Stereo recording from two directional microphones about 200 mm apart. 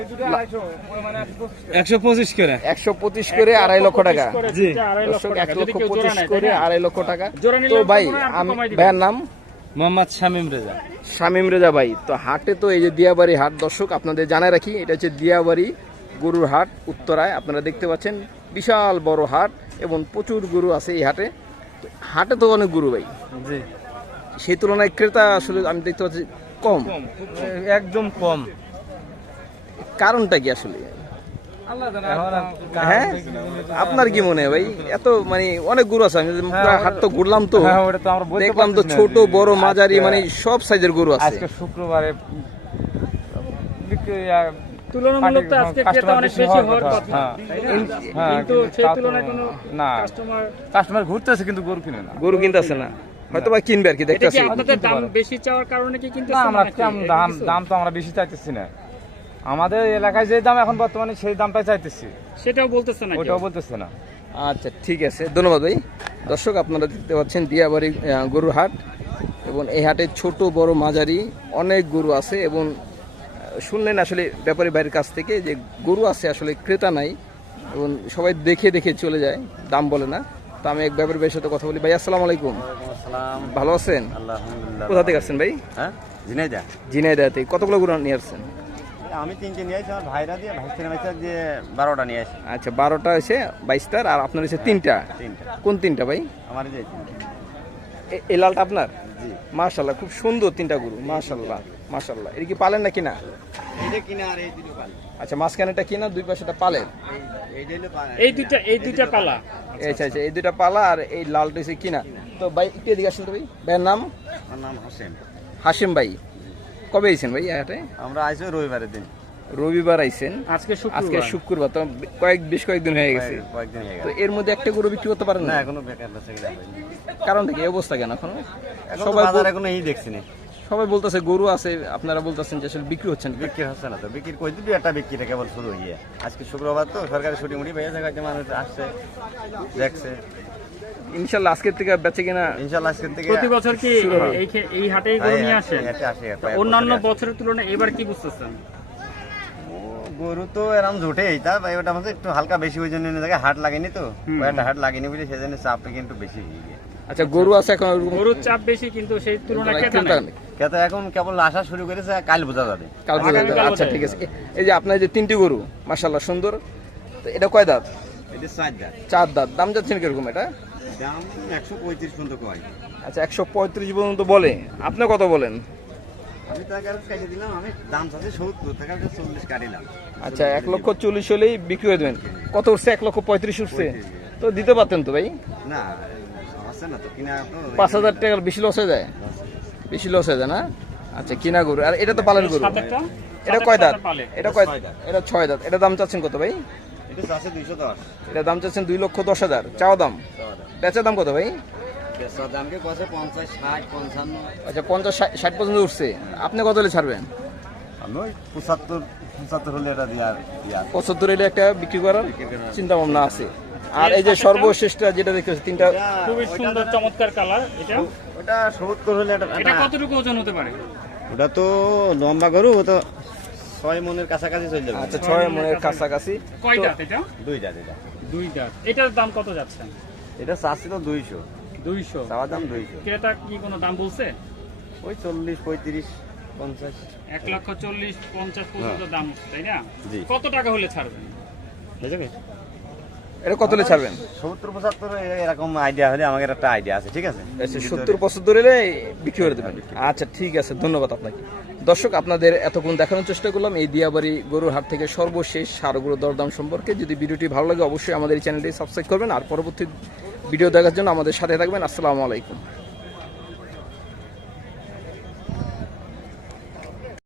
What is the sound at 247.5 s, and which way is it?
A man's voice, 15° left (ahead or behind).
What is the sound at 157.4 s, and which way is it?
Speech, 20° left (ahead or behind).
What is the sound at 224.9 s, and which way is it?
Speech, 15° left (ahead or behind).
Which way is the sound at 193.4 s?
15° left (ahead or behind).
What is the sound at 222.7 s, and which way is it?
Speech, 50° left (ahead or behind).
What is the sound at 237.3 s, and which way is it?
Speech, 50° left (ahead or behind).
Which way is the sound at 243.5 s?
15° left (ahead or behind).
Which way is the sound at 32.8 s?
15° left (ahead or behind).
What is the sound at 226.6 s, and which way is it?
Speech, 60° left (ahead or behind).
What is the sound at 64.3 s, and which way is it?
Speech, 15° left (ahead or behind).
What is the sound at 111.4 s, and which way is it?
A man's voice, 15° left (ahead or behind).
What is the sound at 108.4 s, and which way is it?
Speech, 35° left (ahead or behind).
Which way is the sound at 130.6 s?
20° left (ahead or behind).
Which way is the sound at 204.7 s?
20° left (ahead or behind).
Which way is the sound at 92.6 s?
10° right (ahead or behind).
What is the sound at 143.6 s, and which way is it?
Speech, 30° left (ahead or behind).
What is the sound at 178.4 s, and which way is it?
Speech, 55° left (ahead or behind).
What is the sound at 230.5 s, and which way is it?
Speech, 10° left (ahead or behind).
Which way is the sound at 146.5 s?
45° left (ahead or behind).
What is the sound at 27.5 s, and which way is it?
Speech, centre (ahead or behind).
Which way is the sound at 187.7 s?
10° left (ahead or behind).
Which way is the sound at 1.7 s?
60° right (ahead or behind).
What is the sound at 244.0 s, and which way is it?
Speech, 5° left (ahead or behind).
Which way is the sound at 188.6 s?
20° left (ahead or behind).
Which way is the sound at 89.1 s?
Centre (ahead or behind).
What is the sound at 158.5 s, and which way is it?
Speech, 45° left (ahead or behind).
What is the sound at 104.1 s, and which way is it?
Speech, 45° left (ahead or behind).